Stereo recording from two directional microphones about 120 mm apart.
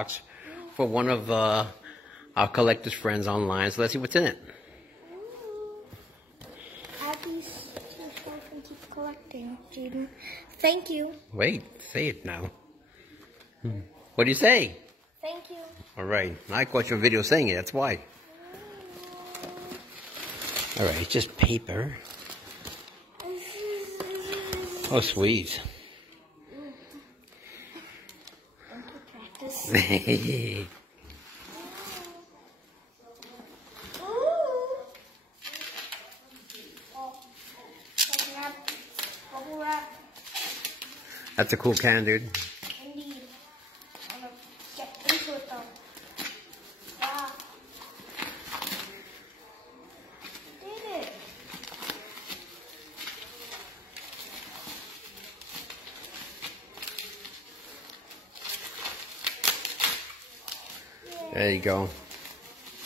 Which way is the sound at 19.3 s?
15° right (ahead or behind).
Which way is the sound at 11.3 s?
15° right (ahead or behind).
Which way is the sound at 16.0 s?
20° right (ahead or behind).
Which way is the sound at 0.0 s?
10° right (ahead or behind).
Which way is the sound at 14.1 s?
15° right (ahead or behind).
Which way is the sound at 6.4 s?
10° right (ahead or behind).